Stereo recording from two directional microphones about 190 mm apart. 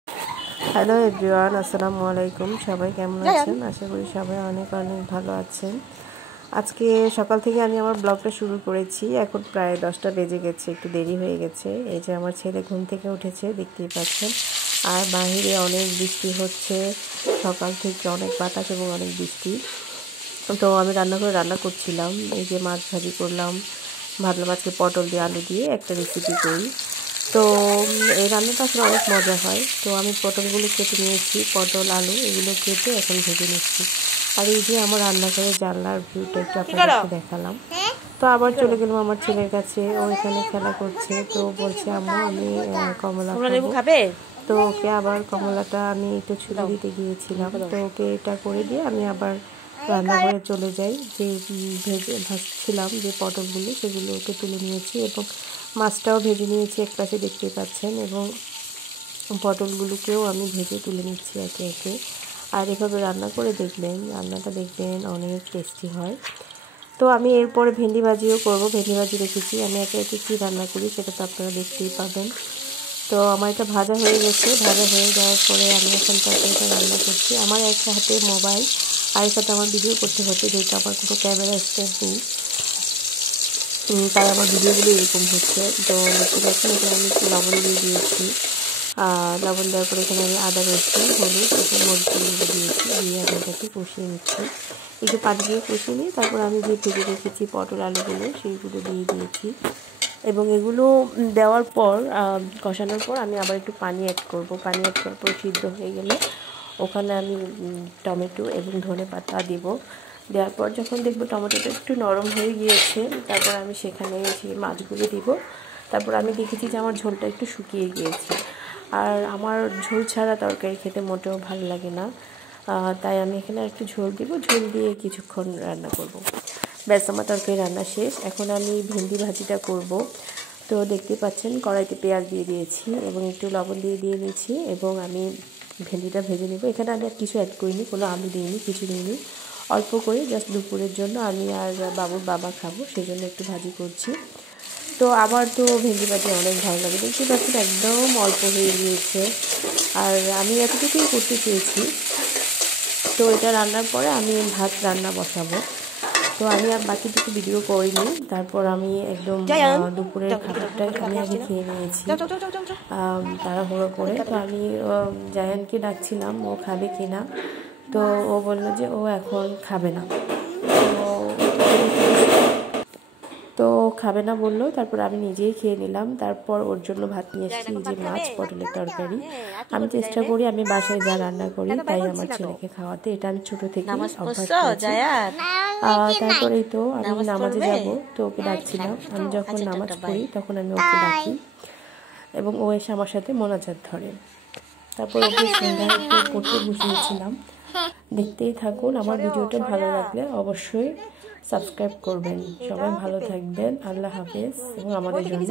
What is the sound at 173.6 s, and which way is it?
A woman's voice, 10° right (ahead or behind).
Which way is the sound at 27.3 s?
20° right (ahead or behind).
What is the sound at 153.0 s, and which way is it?
Frying, centre (ahead or behind).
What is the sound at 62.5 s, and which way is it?
Speech, 15° right (ahead or behind).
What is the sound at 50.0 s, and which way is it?
A child's voice, 5° left (ahead or behind).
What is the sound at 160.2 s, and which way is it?
A woman's voice, 5° right (ahead or behind).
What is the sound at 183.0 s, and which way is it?
A child's voice, 5° right (ahead or behind).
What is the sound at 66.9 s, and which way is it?
Speech, 15° right (ahead or behind).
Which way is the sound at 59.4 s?
20° right (ahead or behind).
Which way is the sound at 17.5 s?
15° right (ahead or behind).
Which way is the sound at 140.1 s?
10° left (ahead or behind).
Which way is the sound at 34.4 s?
20° right (ahead or behind).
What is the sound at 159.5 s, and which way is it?
Frying, centre (ahead or behind).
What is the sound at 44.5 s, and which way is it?
Frying, 15° right (ahead or behind).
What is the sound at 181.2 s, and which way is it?
A woman's voice, centre (ahead or behind).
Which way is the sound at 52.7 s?
10° right (ahead or behind).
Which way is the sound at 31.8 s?
20° right (ahead or behind).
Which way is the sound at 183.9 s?
5° left (ahead or behind).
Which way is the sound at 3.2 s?
Centre (ahead or behind).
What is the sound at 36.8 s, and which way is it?
Speech, centre (ahead or behind).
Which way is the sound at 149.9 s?
5° left (ahead or behind).